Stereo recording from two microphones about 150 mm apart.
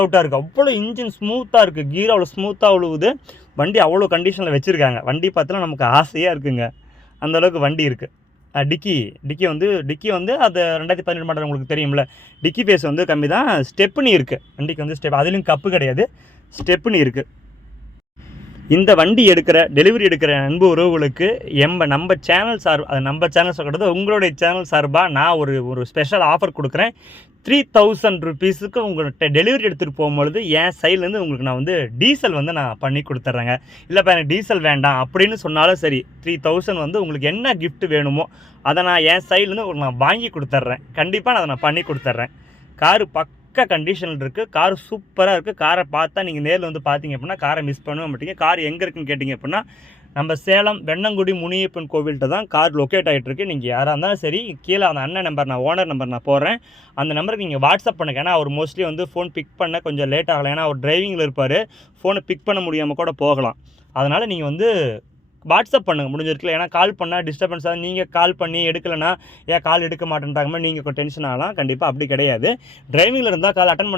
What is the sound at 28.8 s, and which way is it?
A man's voice, 15° right (ahead or behind).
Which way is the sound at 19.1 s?
10° right (ahead or behind).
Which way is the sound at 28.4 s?
Centre (ahead or behind).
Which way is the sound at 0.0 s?
15° left (ahead or behind).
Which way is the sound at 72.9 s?
35° left (ahead or behind).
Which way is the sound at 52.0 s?
20° left (ahead or behind).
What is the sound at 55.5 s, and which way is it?
Speech, 5° right (ahead or behind).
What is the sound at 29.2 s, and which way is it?
Speech, 5° right (ahead or behind).